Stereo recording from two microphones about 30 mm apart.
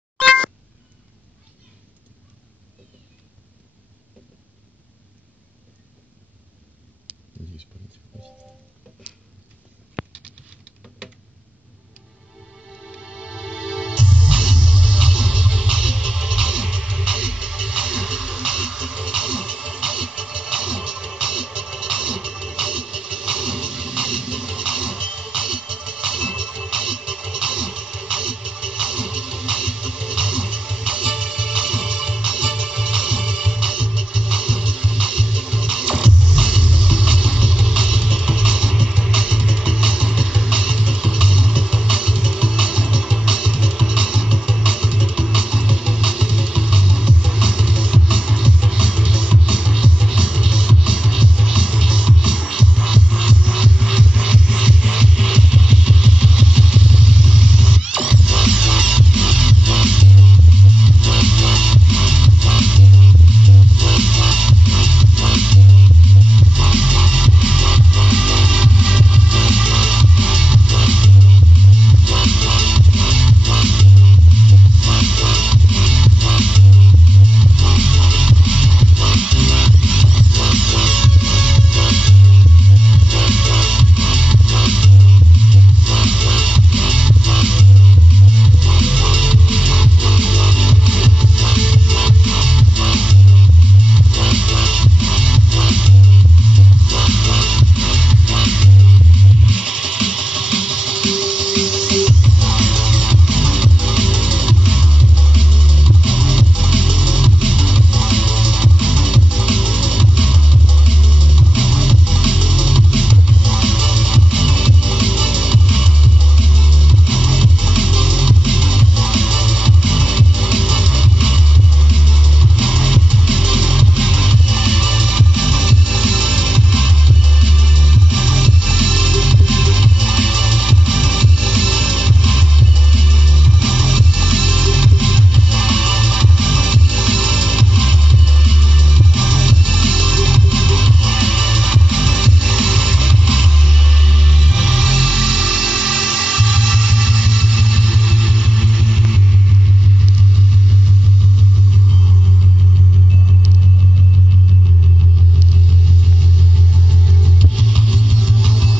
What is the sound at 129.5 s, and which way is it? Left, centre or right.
Music, right.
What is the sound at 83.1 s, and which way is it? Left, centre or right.
Music, right.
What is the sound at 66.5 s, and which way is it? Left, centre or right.
Music, right.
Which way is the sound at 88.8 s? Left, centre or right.
Right.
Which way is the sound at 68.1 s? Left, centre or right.
Right.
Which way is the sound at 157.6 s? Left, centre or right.
Right.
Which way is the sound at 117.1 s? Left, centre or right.
Right.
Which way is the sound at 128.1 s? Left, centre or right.
Right.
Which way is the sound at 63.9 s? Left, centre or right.
Right.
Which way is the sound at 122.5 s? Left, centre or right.
Right.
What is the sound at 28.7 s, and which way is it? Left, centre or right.
Music, right.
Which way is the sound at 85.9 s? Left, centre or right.
Right.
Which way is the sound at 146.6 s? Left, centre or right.
Right.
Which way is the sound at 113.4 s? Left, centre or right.
Right.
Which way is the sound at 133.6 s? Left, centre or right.
Right.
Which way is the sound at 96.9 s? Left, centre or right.
Right.